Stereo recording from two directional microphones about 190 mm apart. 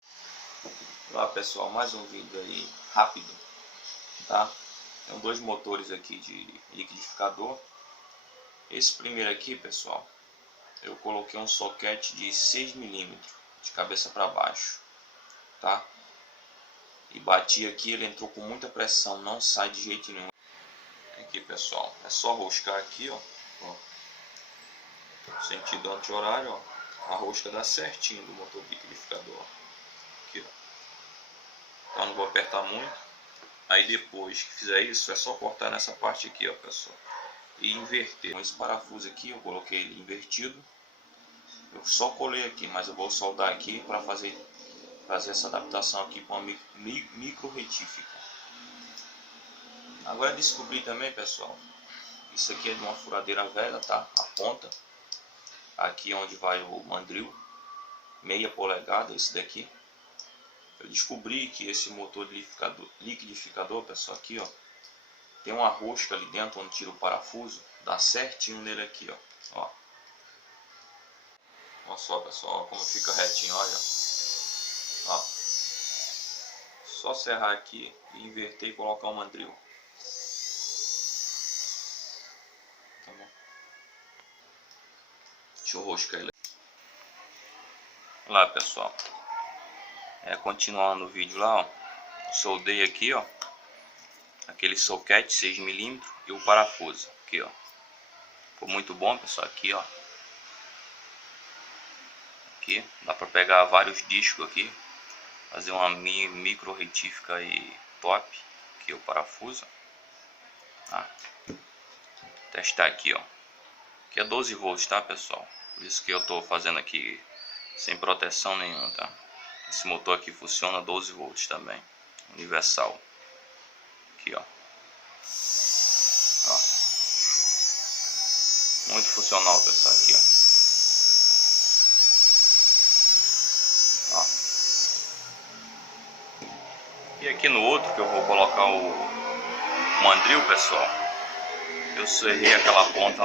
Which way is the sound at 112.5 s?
Centre (ahead or behind).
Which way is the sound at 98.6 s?
5° right (ahead or behind).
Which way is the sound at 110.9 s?
Centre (ahead or behind).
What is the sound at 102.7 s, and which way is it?
Speech, centre (ahead or behind).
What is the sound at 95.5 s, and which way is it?
Speech, 5° right (ahead or behind).